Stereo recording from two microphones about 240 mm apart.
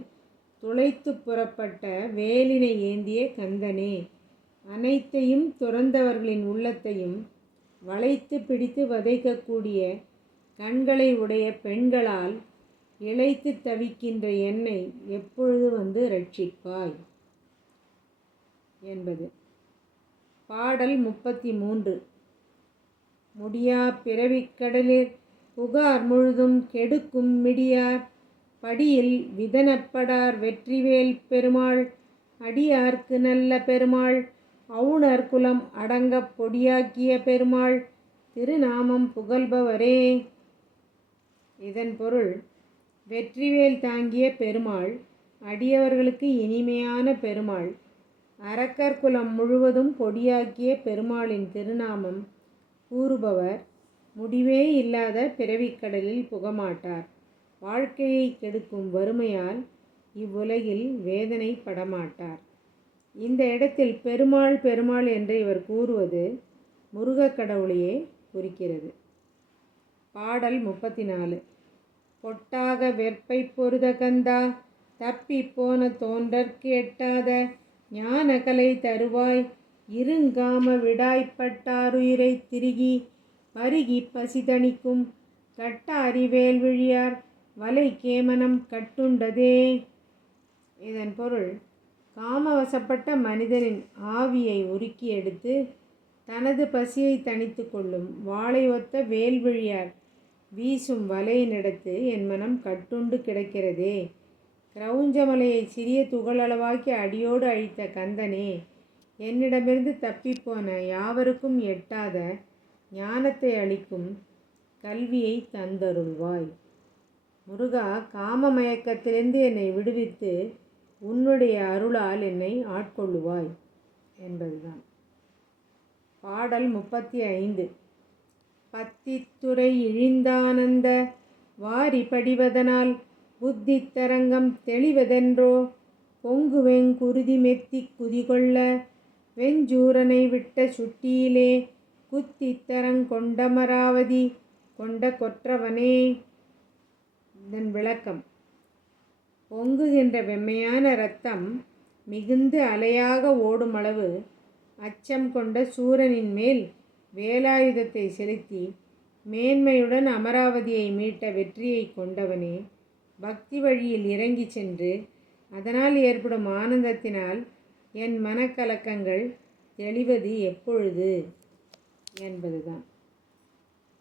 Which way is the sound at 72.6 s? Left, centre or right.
Left.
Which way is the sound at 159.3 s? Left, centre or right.
Centre.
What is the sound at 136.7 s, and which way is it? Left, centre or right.
A woman's voice, left.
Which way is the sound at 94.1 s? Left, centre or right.
Left.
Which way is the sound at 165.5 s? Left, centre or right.
Left.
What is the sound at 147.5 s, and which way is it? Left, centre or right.
Speech, left.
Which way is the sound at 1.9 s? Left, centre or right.
Left.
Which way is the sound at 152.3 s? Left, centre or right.
Left.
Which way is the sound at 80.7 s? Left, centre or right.
Left.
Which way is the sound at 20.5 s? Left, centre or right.
Left.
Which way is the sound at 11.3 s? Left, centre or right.
Centre.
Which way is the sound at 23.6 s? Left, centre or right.
Left.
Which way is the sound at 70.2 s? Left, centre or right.
Left.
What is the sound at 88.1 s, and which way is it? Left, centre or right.
Speech, left.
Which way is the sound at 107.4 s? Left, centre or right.
Left.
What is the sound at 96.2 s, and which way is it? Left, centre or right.
Speech, left.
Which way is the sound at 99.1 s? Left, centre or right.
Left.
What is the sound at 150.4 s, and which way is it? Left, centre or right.
Speech, left.